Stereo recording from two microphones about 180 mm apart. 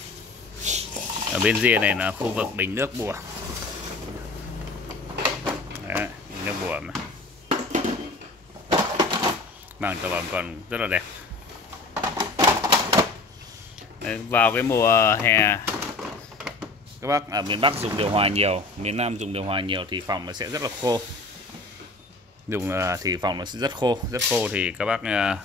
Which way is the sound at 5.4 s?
10° right (ahead or behind).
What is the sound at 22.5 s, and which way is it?
Speech, 15° right (ahead or behind).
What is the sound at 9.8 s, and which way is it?
Speech, 10° right (ahead or behind).